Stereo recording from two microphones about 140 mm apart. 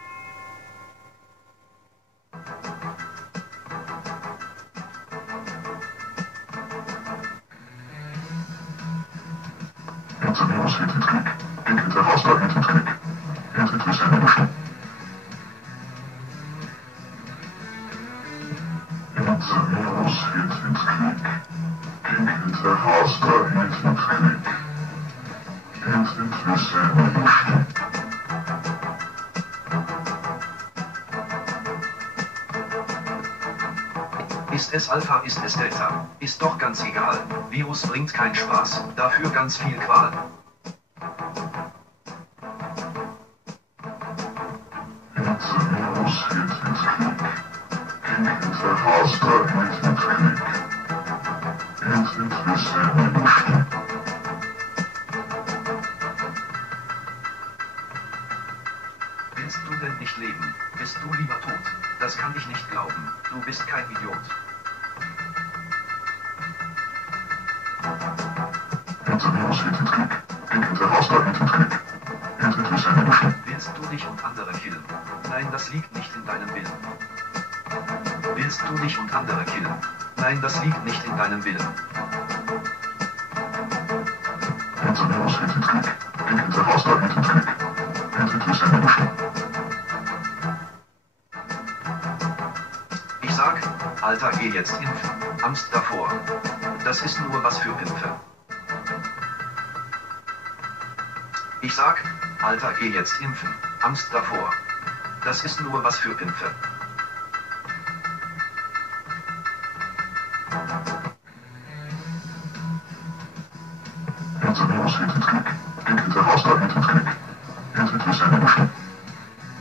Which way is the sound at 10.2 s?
10° left (ahead or behind).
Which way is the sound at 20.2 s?
15° left (ahead or behind).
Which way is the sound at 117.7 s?
10° left (ahead or behind).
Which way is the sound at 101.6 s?
10° left (ahead or behind).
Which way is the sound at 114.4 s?
15° left (ahead or behind).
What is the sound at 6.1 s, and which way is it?
Music, 15° left (ahead or behind).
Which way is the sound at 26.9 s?
10° left (ahead or behind).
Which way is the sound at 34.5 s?
10° left (ahead or behind).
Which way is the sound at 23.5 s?
15° left (ahead or behind).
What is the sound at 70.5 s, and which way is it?
Music, 10° left (ahead or behind).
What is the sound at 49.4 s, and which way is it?
Scratch, 15° left (ahead or behind).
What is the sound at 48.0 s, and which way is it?
Music, 15° left (ahead or behind).